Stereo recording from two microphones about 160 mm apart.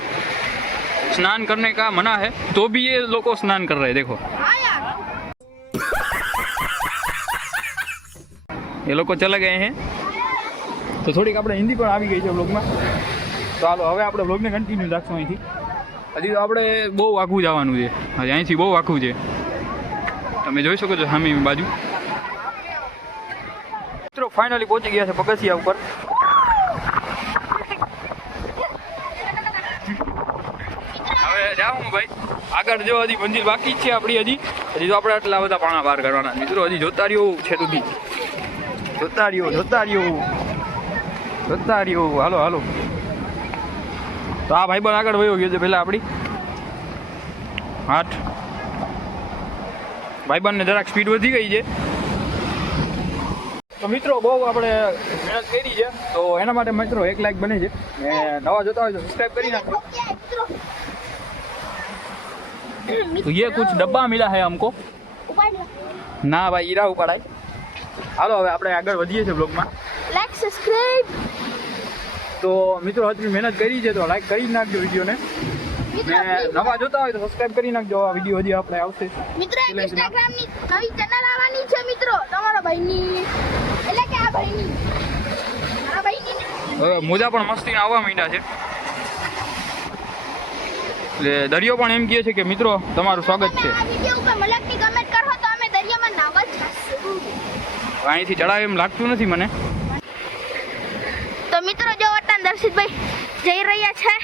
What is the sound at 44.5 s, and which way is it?
Speech, 10° left (ahead or behind).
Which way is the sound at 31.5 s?
5° left (ahead or behind).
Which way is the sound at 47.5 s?
Centre (ahead or behind).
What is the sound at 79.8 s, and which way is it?
Speech, 50° left (ahead or behind).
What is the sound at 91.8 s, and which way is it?
Speech, 15° left (ahead or behind).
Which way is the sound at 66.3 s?
10° right (ahead or behind).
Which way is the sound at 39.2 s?
10° left (ahead or behind).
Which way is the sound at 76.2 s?
10° left (ahead or behind).